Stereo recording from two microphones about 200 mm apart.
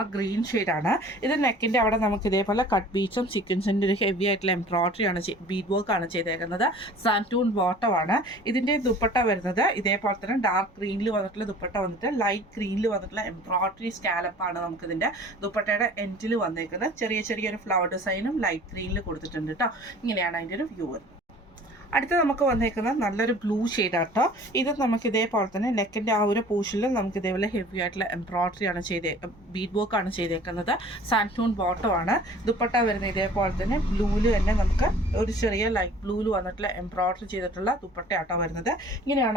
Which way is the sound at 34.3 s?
20° left (ahead or behind).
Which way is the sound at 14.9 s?
15° left (ahead or behind).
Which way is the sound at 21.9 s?
10° left (ahead or behind).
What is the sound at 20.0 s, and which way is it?
Speech, 15° left (ahead or behind).